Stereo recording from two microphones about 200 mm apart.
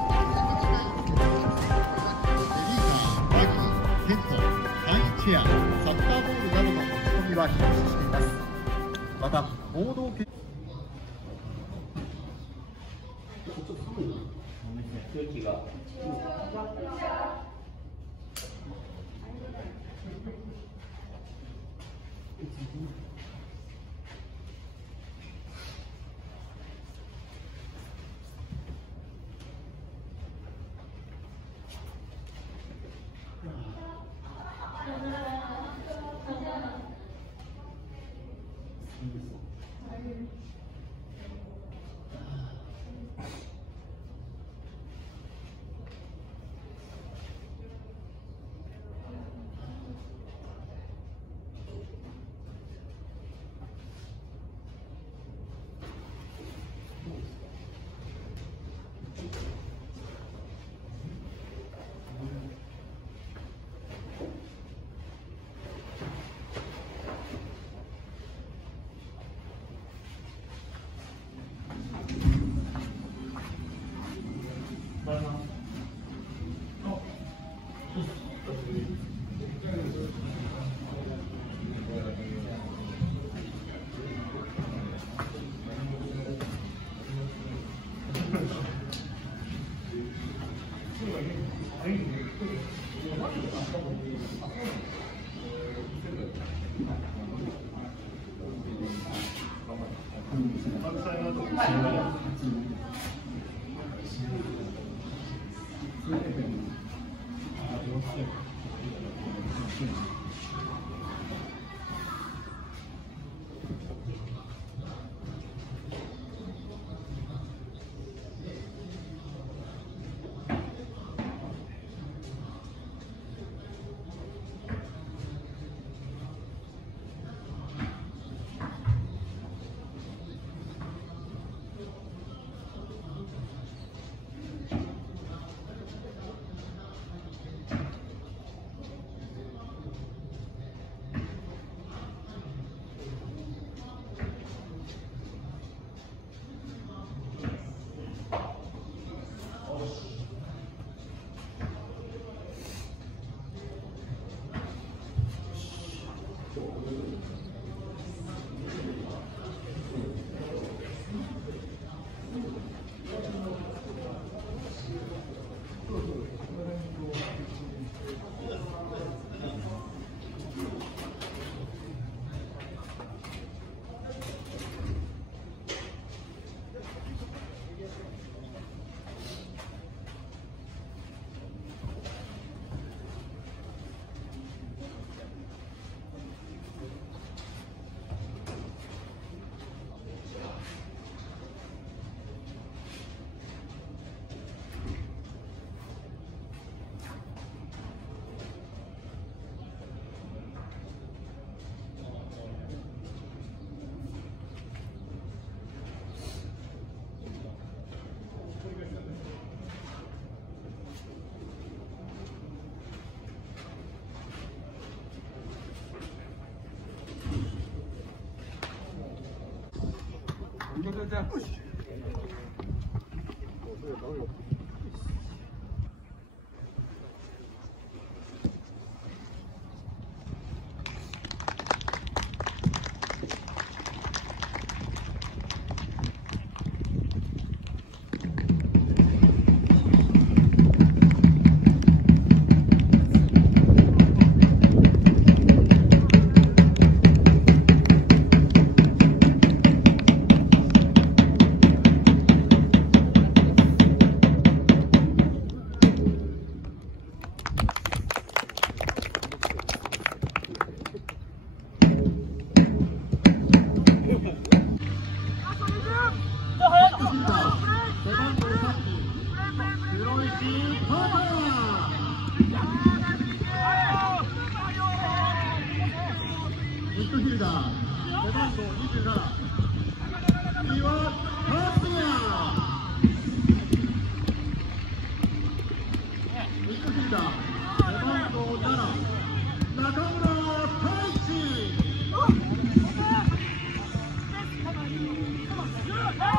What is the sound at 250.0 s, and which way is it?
Music, 35° right (ahead or behind).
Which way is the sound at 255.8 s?
30° right (ahead or behind).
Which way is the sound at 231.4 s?
15° left (ahead or behind).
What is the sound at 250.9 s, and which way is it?
Music, 30° right (ahead or behind).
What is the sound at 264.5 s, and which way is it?
Music, 55° right (ahead or behind).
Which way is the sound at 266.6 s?
20° right (ahead or behind).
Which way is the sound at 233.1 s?
40° left (ahead or behind).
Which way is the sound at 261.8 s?
45° right (ahead or behind).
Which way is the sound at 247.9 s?
45° right (ahead or behind).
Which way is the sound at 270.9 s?
25° left (ahead or behind).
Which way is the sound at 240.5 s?
50° right (ahead or behind).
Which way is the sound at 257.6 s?
15° right (ahead or behind).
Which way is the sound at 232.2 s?
35° left (ahead or behind).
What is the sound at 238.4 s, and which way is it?
Music, 50° right (ahead or behind).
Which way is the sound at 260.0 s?
5° left (ahead or behind).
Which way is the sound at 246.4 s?
45° right (ahead or behind).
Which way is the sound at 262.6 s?
45° right (ahead or behind).